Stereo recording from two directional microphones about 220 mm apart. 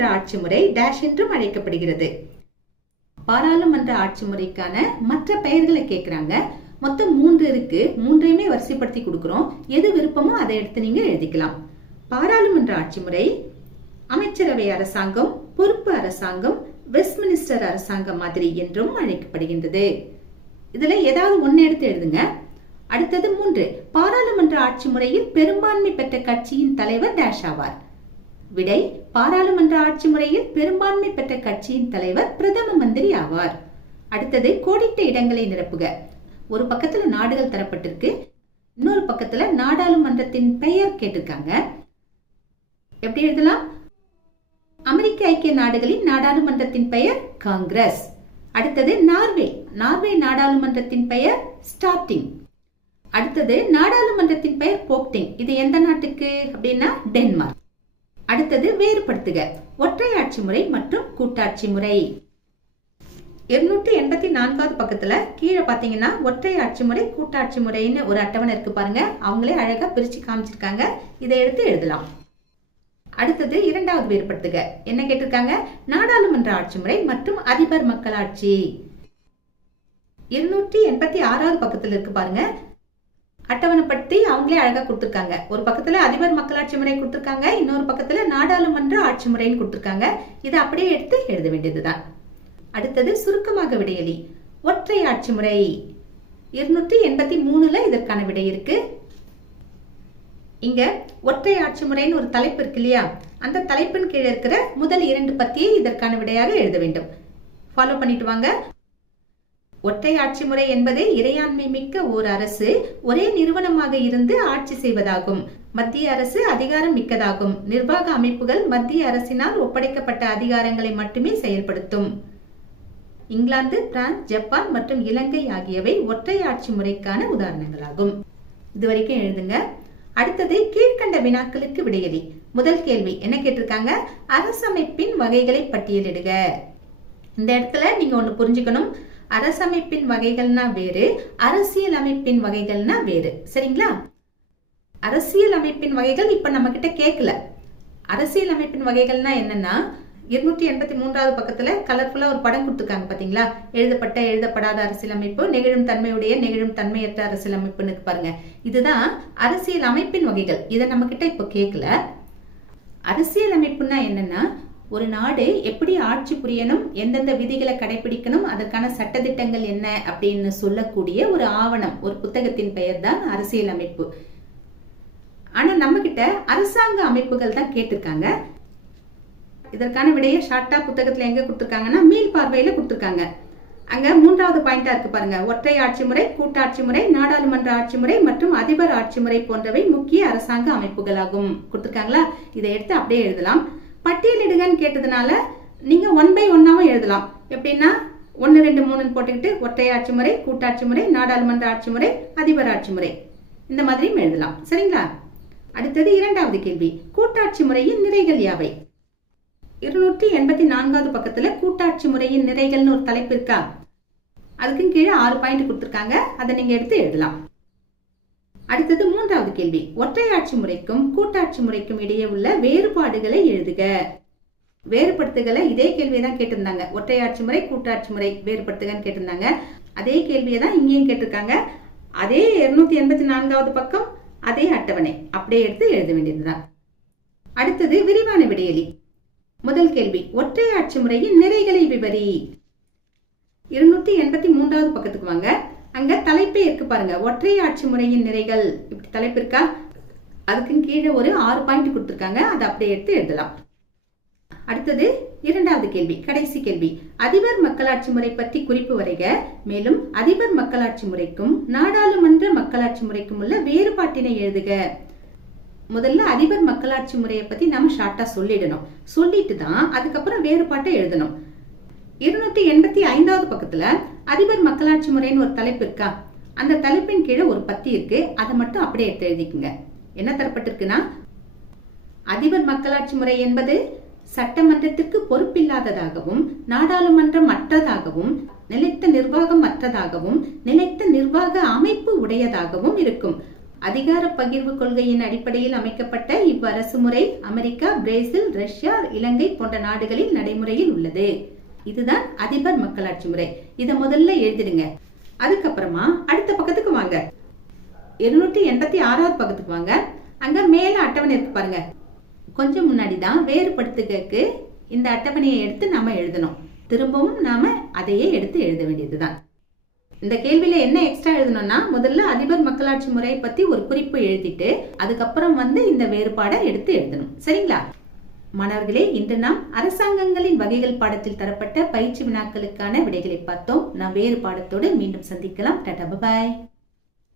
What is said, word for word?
ஆட்சி முறை டேஷ் என்றும் அழைக்கப்படுகிறது. பாராளுமன்ற ஆட்சி முறைக்கான மற்ற பெயர்களை கேட்கிறாங்க. மொத்தம் மூன்று இருக்கு. மூன்றையுமே வரிசைப்படுத்தி கொடுக்கிறோம். எது விருப்பமோ அதை எடுத்து நீங்க எழுதிக்கலாம். பாராளுமன்ற ஆட்சி முறை, அமைச்சரவை அரசாங்கம், பொறுப்பு அரசாங்கம், வெஸ்ட்மினிஸ்டர் அரசாங்கம் மாதிரி என்றும் அழைக்கப்படுகின்றது. இதுல ஏதாவது ஒன்னு எடுத்து எழுதுங்க. அடுத்தது மூன்று. பாராளுமன்ற ஆட்சி முறையில் பெரும்பான்மை பெற்ற கட்சியின் தலைவர் டேஷ் ஆவார். விடை, பாராளுமன்ற ஆட்சி முறையில் பெரும்பான்மை பெற்ற கட்சியின் தலைவர் பிரதம மந்திரி ஆவார். அடுத்தது கோடிட்ட இடங்களை நிரப்புக. ஒரு பக்கத்துல நாடுகள் தரப்பட்டிருக்கு, இன்னொரு பக்கத்துல நாடாளுமன்றத்தின் பெயர் கேட்டிருக்காங்க. எப்படி எழுதலாம்? அமெரிக்க ஐக்கிய நாடுகளின் நாடாளுமன்றத்தின் பெயர் காங்கிரஸ். அடுத்தது நார்வே. நார்வே நாடாளுமன்றத்தின் பெயர் ஸ்டார்டிங். அடுத்தது நாடாளுமன்றத்தின் பெயர் போக்டிங். இது எந்த நாட்டுக்கு அப்படின்னா டென்மார்க். அடுத்தது வேறுபடுத்துக. ஒற்றை ஆட்சி முறை மற்றும் கூட்டாட்சி முறை. இருநூற்றி எண்பத்தி நான்காவது பக்கத்துல கீழே பாத்தீங்கன்னா ஒற்றை ஆட்சி முறை, கூட்டாட்சி முறைன்னு ஒரு அட்டவணை இருக்கு பாருங்க. அவங்களே அழகா பிரிச்சு காமிச்சிருக்காங்க. இதை எடுத்து எழுதலாம். அடுத்தது இரண்டாவது வேறுபடுத்துக. என்ன கேட்டிருக்காங்க? நாடாளுமன்ற ஆட்சி முறை மற்றும் அதிபர் மக்களாட்சி. இருநூற்றி எண்பத்தி ஆறாவது பக்கத்துல இருக்கு பாருங்க. அட்டவணைப்படுத்தி அவங்களே அழகா கொடுத்திருக்காங்க. ஒரு பக்கத்துல அதிபர் மக்களாட்சி முறை கொடுத்திருக்காங்க, இன்னொரு பக்கத்துல நாடாளுமன்ற ஆட்சி முறைன்னு கொடுத்திருக்காங்க. இதை அப்படியே எடுத்து எழுத வேண்டியதுதான். அடுத்தது சுருக்கமாக விடையளி. ஒற்றை ஆட்சி முறை. இருநூற்றி எண்பத்தி மூணுல இதற்கான விடை இருக்கு. இங்க ஒற்றை ஆட்சி முறைன்னு ஒரு தலைப்பு இருக்கு இல்லையா? அந்த தலைப்பின் கீழே இருக்கிற முதல் இரண்டு பத்தியை இதற்கான விடையாக எழுத வேண்டும். ஃபாலோ பண்ணிட்டு வாங்க. ஒற்றை ஆட்சி முறை என்பது இறையாண்மை மிக்க ஓர் அரசு ஒரே நிறுவனமாக இருந்து ஆட்சி செய்வதாகும். மத்திய அரசு அதிகாரம் மிக்கதாகும். நிர்வாக அமைப்புகள் மத்திய அரசினால் ஒப்படைக்கப்பட்ட அதிகாரங்களை மட்டுமே செயல்படுத்தும். இங்கிலாந்து, பிரான்ஸ், ஜப்பான் மற்றும் இலங்கை ஆகியவை ஒற்றை ஆட்சி முறைக்கான உதாரணங்களாகும். இதுவரைக்கும் எழுதுங்க. அடுத்தது கீழ்கண்ட வினாக்களுக்கு விடையளி. முதல் கேள்வி என்ன கேட்டிருக்காங்க? அரசமைப்பின் வகைகளை பட்டியலிடுக. இந்த இடத்துல நீங்க ஒண்ணு புரிஞ்சுக்கணும். அரசமைப்பின் வகைகள்னா வேறு, அரசியல் அமைப்பின் வகைகள்னா வேறு. சரிங்களா? அரசியல் அமைப்பின் வகைகள் இப்ப நம்ம கிட்ட கேட்கல. அரசியல் அமைப்பின் வகைகள்னா என்னன்னா, இருநூற்றி எண்பத்தி மூன்றாவது பக்கத்துல கலர்ஃபுல்லா ஒரு படம் கொடுத்துருக்காங்க பாத்தீங்களா? எழுதப்பட்ட, எழுதப்படாத அரசியலமைப்பு, நெகிழும் தன்மையுடைய, நெகிழும் தன்மையற்ற அரசியலமைப்புன்னு பாருங்க. இதுதான் அரசியல் அமைப்பின் வகைகள். இதை நம்ம கிட்ட இப்ப கேட்கல. அரசியல் அமைப்புன்னா என்னன்னா, ஒரு நாடு எப்படி ஆட்சி புரியணும், எந்தெந்த விதிகளை கடைபிடிக்கணும், அதற்கான சட்டதிட்டங்கள் என்ன அப்படின்னு சொல்லக்கூடிய ஒரு ஆவணம், ஒரு புத்தகத்தின் பெயர் தான் அரசியல் அமைப்பு. ஆனா நம்ம கிட்ட அரசாங்க அமைப்புகள் தான் கேட்டிருக்காங்க. இதற்கான விடையை ஷார்ட்டா புத்தகத்துல எங்க கொடுத்திருக்காங்கன்னா மீள் பார்வையில கொடுத்திருக்காங்க. அங்க மூன்றாவது பாயிண்டா இருக்கு பாருங்க. ஒற்றை ஆட்சி முறை, கூட்டாட்சி முறை, நாடாளுமன்ற ஆட்சி முறை மற்றும் அதிபர் ஆட்சி முறை போன்றவை முக்கிய அரசாங்க அமைப்புகளாகும். கொடுத்திருக்காங்களா? இதை எடுத்து அப்படியே எழுதலாம். பட்டியலிடுகன்னு கேட்டதுனால நீங்க ஒன் பை ஒன்னாவும் எழுதலாம். எப்படின்னா ஒன்னு ரெண்டு மூணு போட்டுக்கிட்டு ஒற்றை ஆட்சி முறை, கூட்டாட்சி முறை, நாடாளுமன்ற ஆட்சி முறை, அதிபர் ஆட்சி முறை இந்த மாதிரியும் எழுதலாம். சரிங்களா? அடுத்தது இரண்டாவது கேள்வி. கூட்டாட்சி முறையின் நிறைகள் யாவை? இருநூற்றி எண்பத்தி நான்காவது பக்கத்துல கூட்டாட்சி முறையின் நிறைகள்னு ஒரு தலைப்பு இருக்கா? அதுக்கு கீழே ஆறு பாயிண்ட் கொடுத்திருக்காங்க. அதை நீங்க எடுத்து எழுதலாம். அடுத்தது மூன்றாவது கேள்வி. ஒற்றை ஆட்சி முறைக்கும் கூட்டாட்சி முறைக்கும் இடையே உள்ள வேறுபாடுகளை எழுதுக. வேறுபடுத்துகளை இதே கேள்வியதான் கேட்டிருந்தாங்க. ஒற்றை ஆட்சி முறை, கூட்டாட்சி முறை வேறுபடுத்துகன்னு கேட்டிருந்தாங்க. அதே கேள்வியை தான் இங்கேயும் கேட்டிருக்காங்க. அதே இருநூத்தி எண்பத்தி நான்காவது பக்கம், அதே அட்டவணை அப்படியே எடுத்து எழுத வேண்டியதுதான். அடுத்தது விரிவான விடையலி. முதல் கேள்வி. ஒற்றை ஆட்சி முறையின் நிறைகளை விவரி. இருநூத்தி எண்பத்தி மூன்றாவது பக்கத்துக்கு வாங்க. அங்க தலைப்பே இருக்கு பாருங்க. ஒற்றை ஆட்சி முறையின் நிறைகள் இப்படி தலைப்பு இருக்கா? அதுக்கு கீழே ஒரு ஆறு பாயிண்ட் கொடுத்திருக்காங்க. அதை அப்படியே எடுத்து எழுதலாம். அடுத்தது இரண்டாவது கேள்வி, கடைசி கேள்வி. அதிபர் மக்களாட்சி முறை பற்றி குறிப்பு வரைக. மேலும் அதிபர் மக்களாட்சி முறைக்கும் நாடாளுமன்ற மக்களாட்சி முறைக்கும் உள்ள வேறுபாட்டினை எழுதுக. முதல்ல அதிபர் மக்களாட்சி முறையை பத்தி நாம ஷார்ட்டா சொல்லிடணும். சொல்லிட்டு தான் அதுக்கப்புறம் வேறுபாட்டை எழுதணும். இருநூத்தி எண்பத்தி ஐந்தாவது பக்கத்துல அதிபர் மக்களாட்சி முறைன்னு ஒரு தலைப்பு இருக்கா? அந்த தலைப்பின் கீழே ஒரு பத்தி இருக்கு. அதை மட்டும் அப்படியே எடுத்து எழுதிக்குங்க. என்ன தரப்பட்டிருக்குன்னா, அதிபர் மக்களாட்சி முறை என்பது சட்டமன்றத்திற்கு பொறுப்பில்லாததாகவும் நாடாளுமன்றம் அற்றதாகவும் நிலைத்த நிர்வாகம் அற்றதாகவும் நிலைத்த நிர்வாக அமைப்பு உடையதாகவும் இருக்கும். அதிகார பகிர்வு கொள்கையின் அடிப்படையில் அமைக்கப்பட்ட இவ்வரசு முறை அமெரிக்கா, பிரேசில், ரஷ்யா, இலங்கை போன்ற நாடுகளில் நடைமுறையில் உள்ளது. இதுதான் அதிபர் மக்களாட்சி முறை. இத முதல்ல எழுதிடுங்க. அதுக்கப்புறமா அடுத்த பக்கத்துக்கு வாங்க. இருநூற்றி எண்பத்தி ஆறாவது பக்கத்துக்கு வாங்க. அங்க மேல அட்டவணை இருக்கு பாருங்க. கொஞ்சம் முன்னாடிதான் வேறுபடுத்துக்கு இந்த அட்டவணையை எடுத்து நாம எழுதணும். திரும்பவும் நாம அதையே எடுத்து எழுத வேண்டியதுதான். இந்த கேள்வியில என்ன எக்ஸ்ட்ரா எழுதணும்னா, முதல்ல அதிபர் மக்களாட்சி முறை பத்தி ஒரு குறிப்பு எழுதிட்டு அதுக்கப்புறம் வந்து இந்த வேறுபாடை எடுத்து எழுதணும். சரிங்களா மாணவர்களே? இன்று நாம் அரசாங்கங்களின் வகைகள் பாடத்தில் தரப்பட்ட பயிற்சி வினாக்களுக்கான விடைகளை பார்த்தோம். நாம் வேறு பாடத்தோடு மீண்டும் சந்திக்கலாம். டாடா, பை.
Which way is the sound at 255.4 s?
50° right (ahead or behind).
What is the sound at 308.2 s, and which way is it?
A woman's voice, 50° right (ahead or behind).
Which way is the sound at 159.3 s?
50° right (ahead or behind).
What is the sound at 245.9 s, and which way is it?
A woman's voice, 50° right (ahead or behind).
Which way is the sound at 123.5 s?
50° right (ahead or behind).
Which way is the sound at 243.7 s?
50° right (ahead or behind).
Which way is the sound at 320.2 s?
50° right (ahead or behind).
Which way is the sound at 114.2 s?
50° right (ahead or behind).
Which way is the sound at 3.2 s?
50° right (ahead or behind).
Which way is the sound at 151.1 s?
50° right (ahead or behind).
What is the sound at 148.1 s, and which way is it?
A woman's voice, 50° right (ahead or behind).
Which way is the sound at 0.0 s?
50° right (ahead or behind).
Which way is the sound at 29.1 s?
50° right (ahead or behind).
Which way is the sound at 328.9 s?
50° right (ahead or behind).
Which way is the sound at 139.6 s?
50° right (ahead or behind).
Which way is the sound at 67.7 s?
50° right (ahead or behind).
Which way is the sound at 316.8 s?
50° right (ahead or behind).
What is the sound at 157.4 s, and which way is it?
Speech, 50° right (ahead or behind).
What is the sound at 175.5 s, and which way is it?
Speech, 50° right (ahead or behind).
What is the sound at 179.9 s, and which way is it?
A woman's voice, 50° right (ahead or behind).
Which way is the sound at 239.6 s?
50° right (ahead or behind).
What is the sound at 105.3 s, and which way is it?
A woman's voice, 50° right (ahead or behind).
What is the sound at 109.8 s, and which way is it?
A woman's voice, 50° right (ahead or behind).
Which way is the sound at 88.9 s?
50° right (ahead or behind).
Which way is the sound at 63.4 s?
50° right (ahead or behind).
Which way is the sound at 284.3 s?
50° right (ahead or behind).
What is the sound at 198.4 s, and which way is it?
A woman's voice, 50° right (ahead or behind).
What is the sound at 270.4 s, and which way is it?
A woman's voice, 50° right (ahead or behind).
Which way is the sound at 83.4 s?
50° right (ahead or behind).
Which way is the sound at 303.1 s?
50° right (ahead or behind).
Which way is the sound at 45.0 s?
50° right (ahead or behind).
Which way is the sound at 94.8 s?
50° right (ahead or behind).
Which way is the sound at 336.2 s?
50° right (ahead or behind).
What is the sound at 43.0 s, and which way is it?
A woman's voice, 50° right (ahead or behind).